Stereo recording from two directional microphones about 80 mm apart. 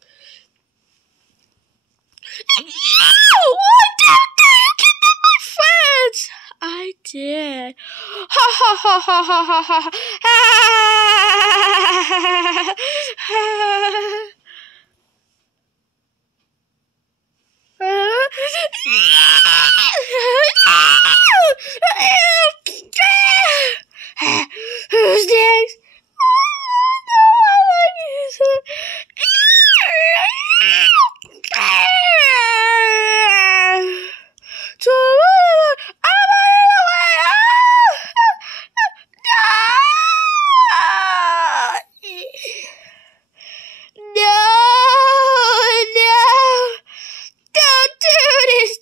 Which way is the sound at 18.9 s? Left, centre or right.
Left.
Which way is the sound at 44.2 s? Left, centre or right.
Left.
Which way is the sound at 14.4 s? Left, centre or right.
Centre.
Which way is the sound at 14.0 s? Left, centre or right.
Left.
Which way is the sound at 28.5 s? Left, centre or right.
Centre.